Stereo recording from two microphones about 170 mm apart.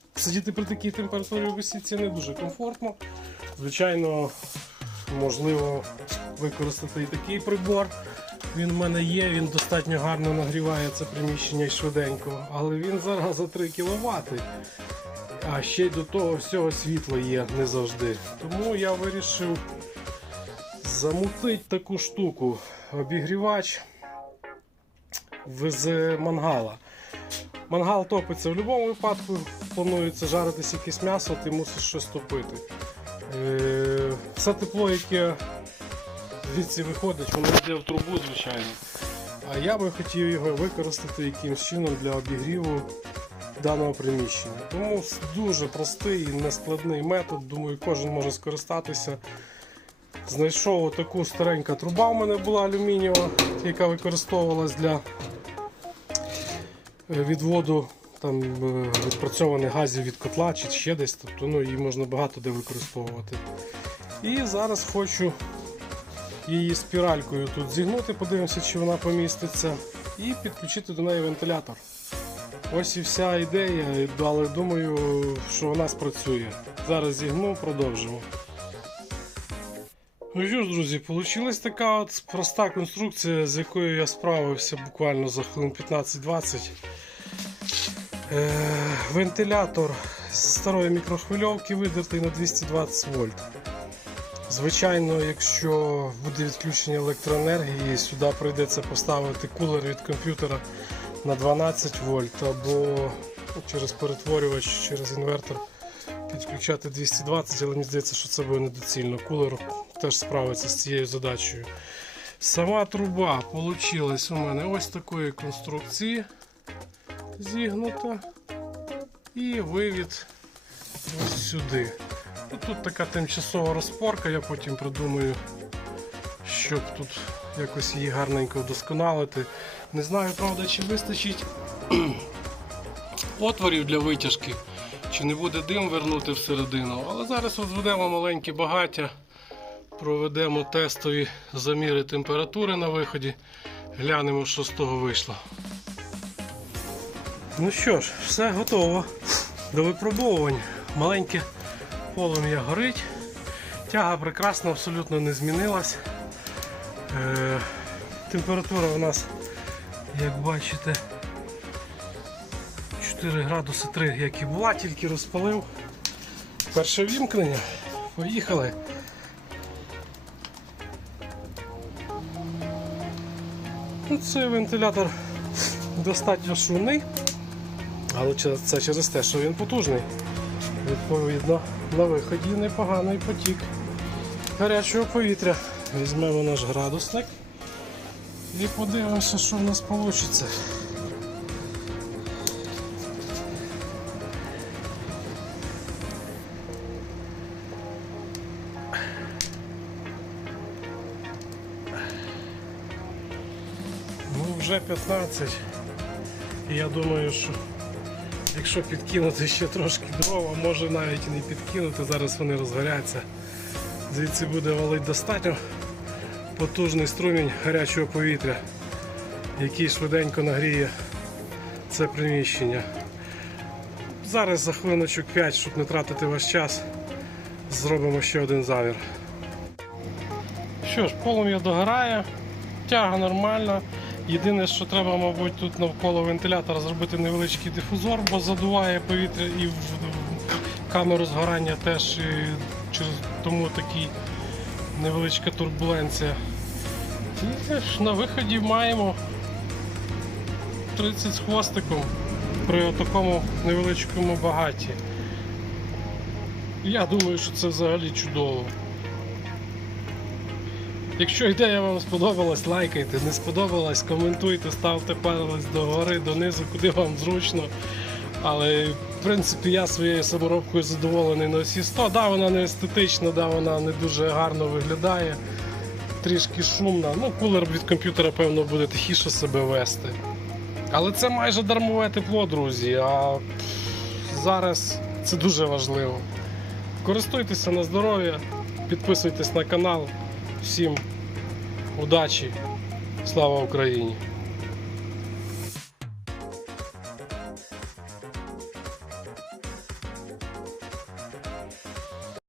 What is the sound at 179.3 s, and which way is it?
Speech, 5° right (ahead or behind).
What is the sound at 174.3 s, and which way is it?
Speech, 15° right (ahead or behind).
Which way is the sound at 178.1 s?
15° right (ahead or behind).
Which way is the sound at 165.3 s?
35° right (ahead or behind).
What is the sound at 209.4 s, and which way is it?
Speech, 20° right (ahead or behind).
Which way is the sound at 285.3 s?
20° right (ahead or behind).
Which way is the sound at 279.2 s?
15° right (ahead or behind).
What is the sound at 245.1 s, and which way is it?
Speech, 5° right (ahead or behind).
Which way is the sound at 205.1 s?
15° right (ahead or behind).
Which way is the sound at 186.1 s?
35° right (ahead or behind).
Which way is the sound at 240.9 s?
5° right (ahead or behind).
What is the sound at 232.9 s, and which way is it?
Speech, centre (ahead or behind).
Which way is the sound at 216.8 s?
15° right (ahead or behind).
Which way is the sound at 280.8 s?
15° right (ahead or behind).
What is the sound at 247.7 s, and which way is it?
Speech, centre (ahead or behind).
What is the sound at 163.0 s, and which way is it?
Speech, 5° right (ahead or behind).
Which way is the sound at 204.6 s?
20° right (ahead or behind).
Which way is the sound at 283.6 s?
15° right (ahead or behind).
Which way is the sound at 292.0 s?
10° right (ahead or behind).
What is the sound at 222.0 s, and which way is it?
Speech, 15° right (ahead or behind).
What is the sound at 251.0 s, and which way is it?
Speech, 5° right (ahead or behind).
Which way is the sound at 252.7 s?
Centre (ahead or behind).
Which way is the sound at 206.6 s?
10° right (ahead or behind).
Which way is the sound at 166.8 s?
30° right (ahead or behind).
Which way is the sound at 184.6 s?
5° right (ahead or behind).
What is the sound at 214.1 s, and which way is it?
Speech, 20° right (ahead or behind).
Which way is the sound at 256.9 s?
5° right (ahead or behind).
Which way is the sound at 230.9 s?
Centre (ahead or behind).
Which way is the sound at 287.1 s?
10° right (ahead or behind).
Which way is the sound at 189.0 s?
35° right (ahead or behind).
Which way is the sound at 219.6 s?
15° right (ahead or behind).